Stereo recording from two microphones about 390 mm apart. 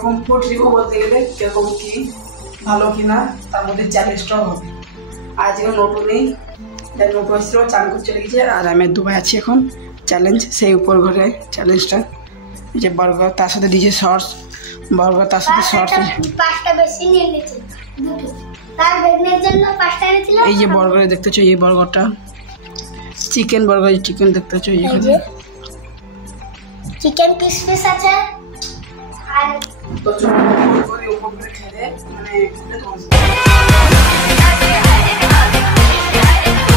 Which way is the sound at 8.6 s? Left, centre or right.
Left.